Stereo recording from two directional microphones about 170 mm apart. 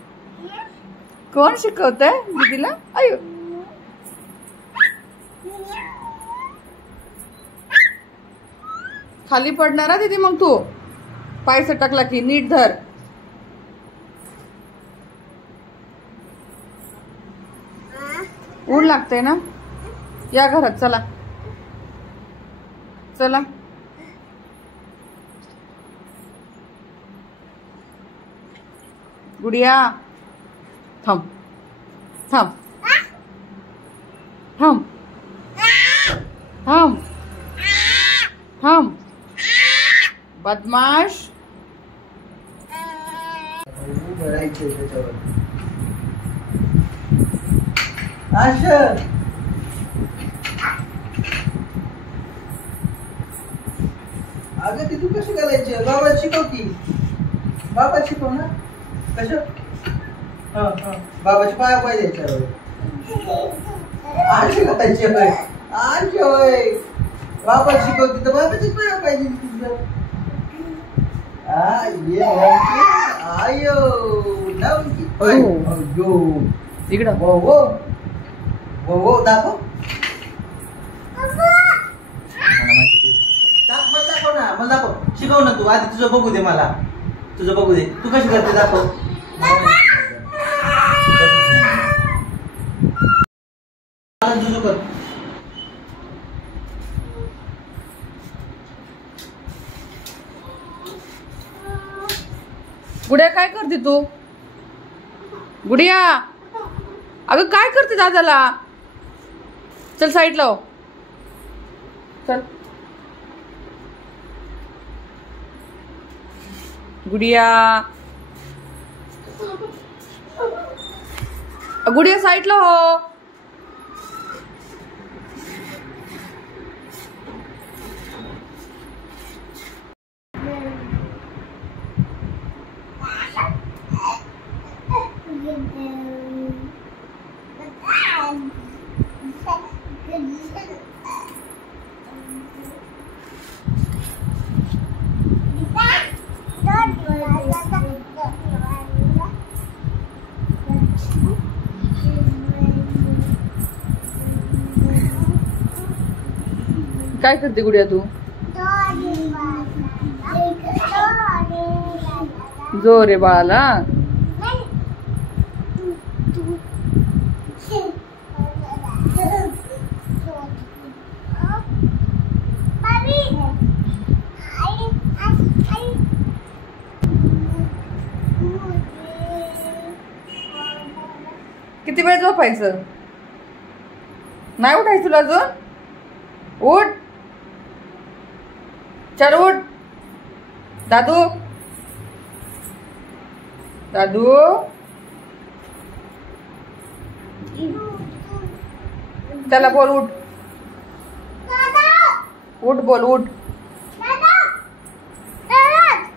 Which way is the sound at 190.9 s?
10° right (ahead or behind).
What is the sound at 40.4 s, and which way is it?
A woman's voice, 20° left (ahead or behind).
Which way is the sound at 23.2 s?
15° left (ahead or behind).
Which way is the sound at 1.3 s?
15° left (ahead or behind).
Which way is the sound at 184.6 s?
10° right (ahead or behind).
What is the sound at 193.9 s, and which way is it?
A woman's voice, 10° right (ahead or behind).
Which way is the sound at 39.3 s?
10° right (ahead or behind).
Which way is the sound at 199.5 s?
5° left (ahead or behind).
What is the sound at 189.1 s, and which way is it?
A woman's voice, 5° right (ahead or behind).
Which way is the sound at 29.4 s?
15° left (ahead or behind).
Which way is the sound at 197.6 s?
20° right (ahead or behind).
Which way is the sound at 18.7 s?
20° left (ahead or behind).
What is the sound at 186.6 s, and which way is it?
A woman's voice, 10° right (ahead or behind).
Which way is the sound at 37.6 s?
10° right (ahead or behind).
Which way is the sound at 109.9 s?
10° right (ahead or behind).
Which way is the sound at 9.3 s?
25° left (ahead or behind).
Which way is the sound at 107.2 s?
10° right (ahead or behind).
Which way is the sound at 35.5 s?
10° right (ahead or behind).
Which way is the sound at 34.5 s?
10° left (ahead or behind).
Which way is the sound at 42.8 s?
5° right (ahead or behind).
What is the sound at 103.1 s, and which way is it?
A woman's voice, 15° right (ahead or behind).